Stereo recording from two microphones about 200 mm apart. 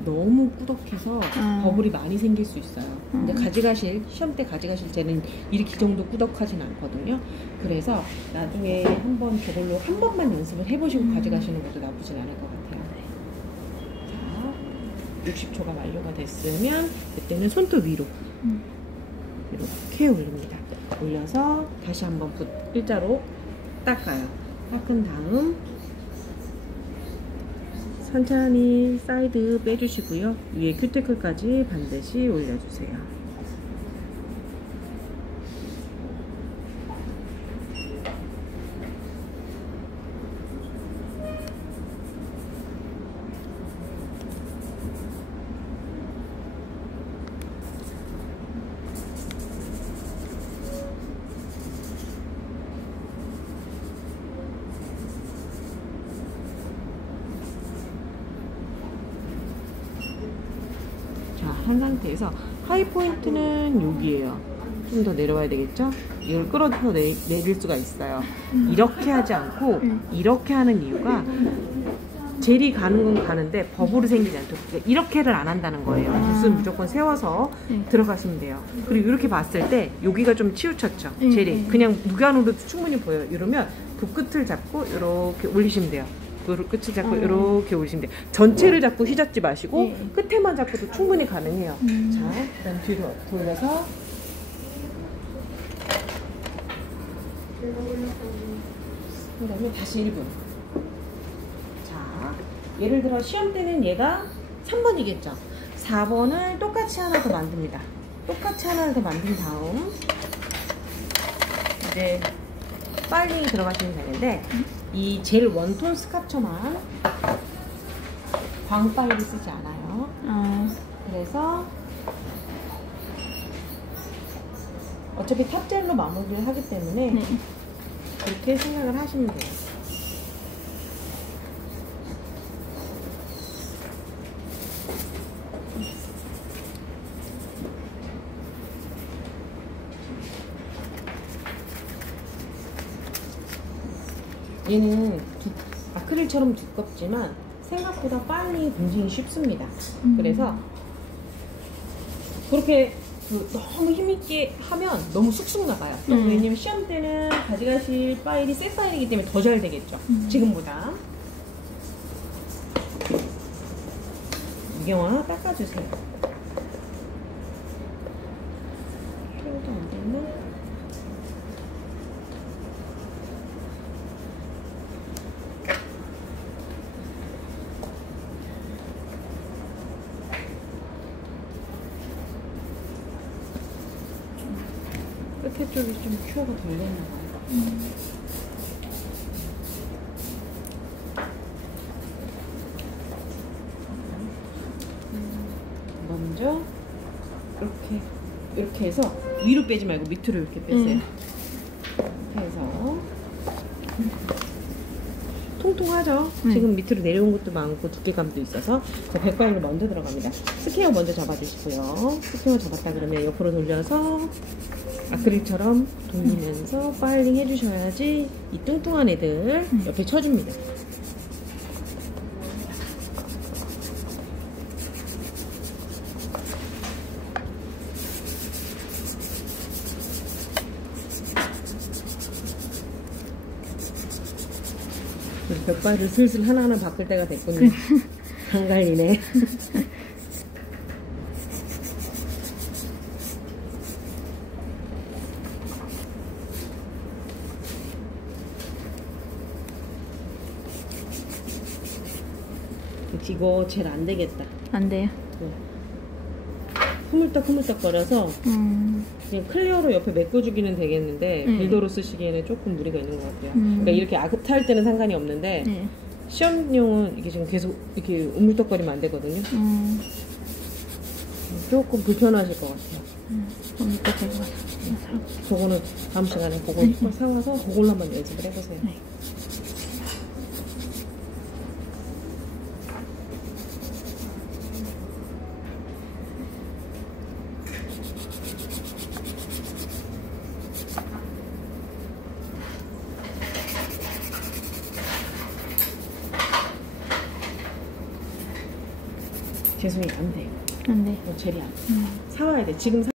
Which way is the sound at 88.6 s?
20° right (ahead or behind).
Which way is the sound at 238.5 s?
20° right (ahead or behind).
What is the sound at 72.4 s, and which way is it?
A woman's voice, 20° right (ahead or behind).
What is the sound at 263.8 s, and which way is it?
A woman's voice, 30° right (ahead or behind).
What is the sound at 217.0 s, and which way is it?
Speech, 20° right (ahead or behind).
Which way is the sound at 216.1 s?
35° right (ahead or behind).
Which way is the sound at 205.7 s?
25° right (ahead or behind).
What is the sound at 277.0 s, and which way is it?
Speech, 40° right (ahead or behind).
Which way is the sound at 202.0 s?
20° right (ahead or behind).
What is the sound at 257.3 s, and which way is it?
A woman's voice, 30° right (ahead or behind).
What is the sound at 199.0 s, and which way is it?
Speech, 30° right (ahead or behind).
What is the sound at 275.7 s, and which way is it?
A woman's voice, 30° right (ahead or behind).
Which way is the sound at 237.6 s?
Centre (ahead or behind).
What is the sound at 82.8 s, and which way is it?
A woman's voice, 20° right (ahead or behind).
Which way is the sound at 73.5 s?
5° right (ahead or behind).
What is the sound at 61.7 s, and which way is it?
A woman's voice, 30° right (ahead or behind).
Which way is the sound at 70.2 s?
10° right (ahead or behind).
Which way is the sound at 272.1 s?
25° right (ahead or behind).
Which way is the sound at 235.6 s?
20° right (ahead or behind).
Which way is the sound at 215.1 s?
20° right (ahead or behind).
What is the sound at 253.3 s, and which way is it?
Speech, 35° right (ahead or behind).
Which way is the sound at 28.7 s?
25° right (ahead or behind).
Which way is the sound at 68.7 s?
5° right (ahead or behind).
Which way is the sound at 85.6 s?
10° right (ahead or behind).